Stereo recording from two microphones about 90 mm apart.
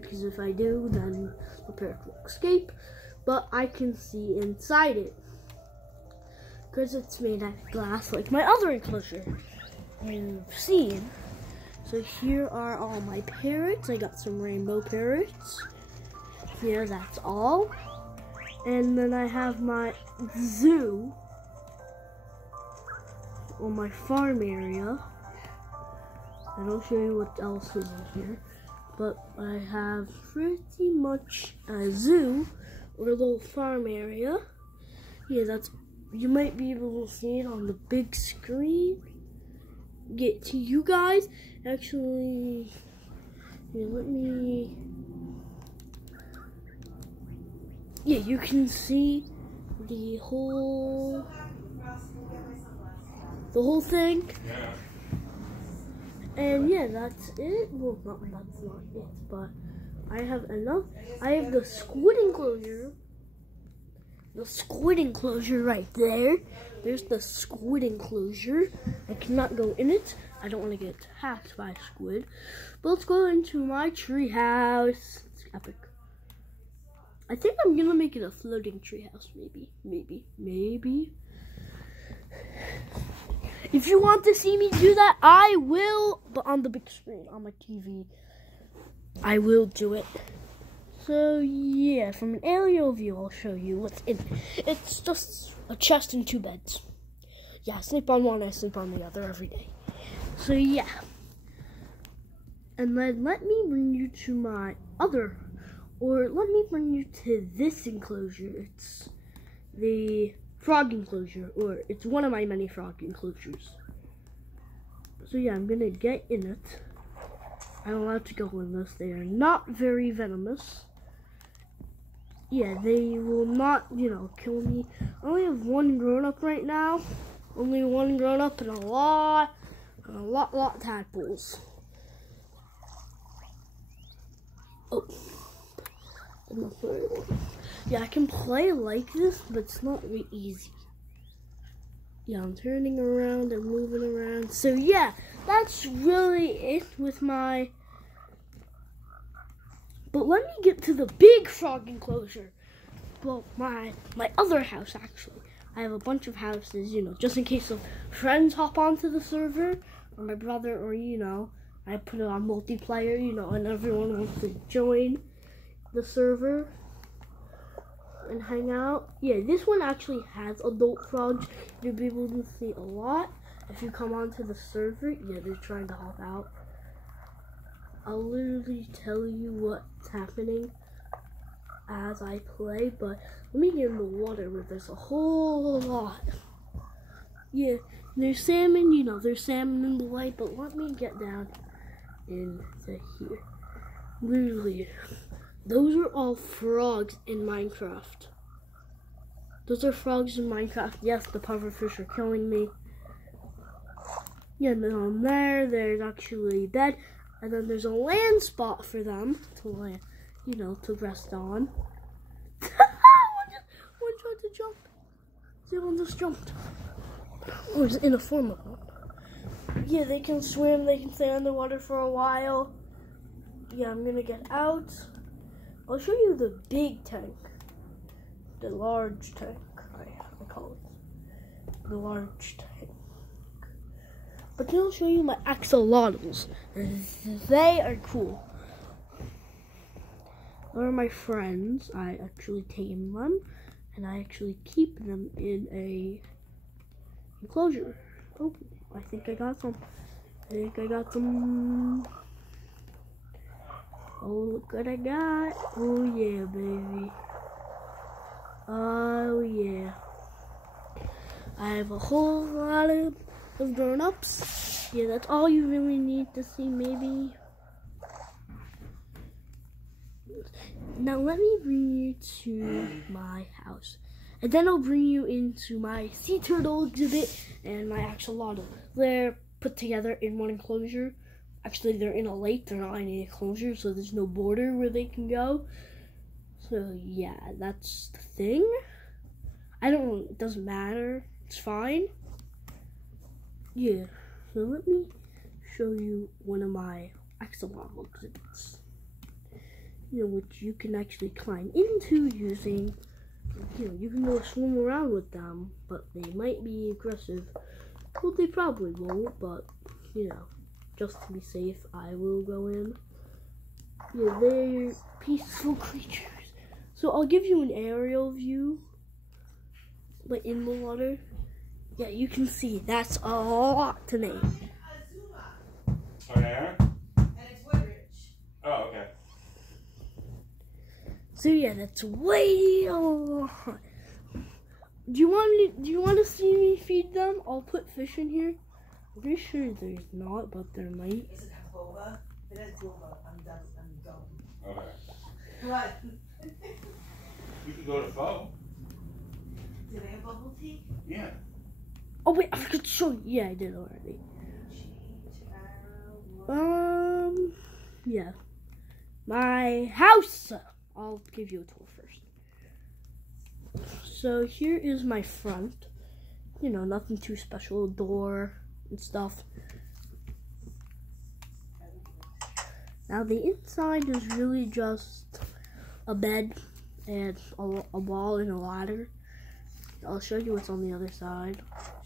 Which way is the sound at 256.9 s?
35° right (ahead or behind).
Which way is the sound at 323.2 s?
20° right (ahead or behind).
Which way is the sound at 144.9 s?
25° right (ahead or behind).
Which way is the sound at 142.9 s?
25° right (ahead or behind).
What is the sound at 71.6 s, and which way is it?
Speech, 15° right (ahead or behind).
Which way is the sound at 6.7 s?
40° right (ahead or behind).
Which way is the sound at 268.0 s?
30° right (ahead or behind).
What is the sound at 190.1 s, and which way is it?
Speech, 25° right (ahead or behind).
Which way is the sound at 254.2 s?
15° right (ahead or behind).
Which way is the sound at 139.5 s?
30° right (ahead or behind).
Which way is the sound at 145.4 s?
10° right (ahead or behind).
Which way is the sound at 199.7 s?
65° right (ahead or behind).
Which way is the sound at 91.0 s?
Centre (ahead or behind).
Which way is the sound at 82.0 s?
20° right (ahead or behind).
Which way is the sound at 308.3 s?
20° right (ahead or behind).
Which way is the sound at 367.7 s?
30° right (ahead or behind).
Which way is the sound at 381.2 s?
5° right (ahead or behind).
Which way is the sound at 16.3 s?
15° right (ahead or behind).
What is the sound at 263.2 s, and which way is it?
Speech, 45° right (ahead or behind).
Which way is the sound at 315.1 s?
30° right (ahead or behind).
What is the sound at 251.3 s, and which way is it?
Music, 30° right (ahead or behind).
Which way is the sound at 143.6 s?
25° right (ahead or behind).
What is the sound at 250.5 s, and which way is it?
Speech, 30° right (ahead or behind).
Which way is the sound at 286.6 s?
10° right (ahead or behind).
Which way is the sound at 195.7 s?
55° right (ahead or behind).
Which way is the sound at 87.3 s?
30° right (ahead or behind).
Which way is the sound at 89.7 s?
25° left (ahead or behind).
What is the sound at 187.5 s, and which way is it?
Speech, 60° right (ahead or behind).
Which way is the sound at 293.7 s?
20° right (ahead or behind).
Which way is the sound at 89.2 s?
Centre (ahead or behind).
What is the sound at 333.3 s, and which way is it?
Speech, 20° right (ahead or behind).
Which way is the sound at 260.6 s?
35° right (ahead or behind).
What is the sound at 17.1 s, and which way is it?
Speech, 10° right (ahead or behind).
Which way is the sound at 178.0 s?
25° right (ahead or behind).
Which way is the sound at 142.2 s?
55° right (ahead or behind).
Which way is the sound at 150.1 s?
20° right (ahead or behind).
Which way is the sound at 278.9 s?
10° right (ahead or behind).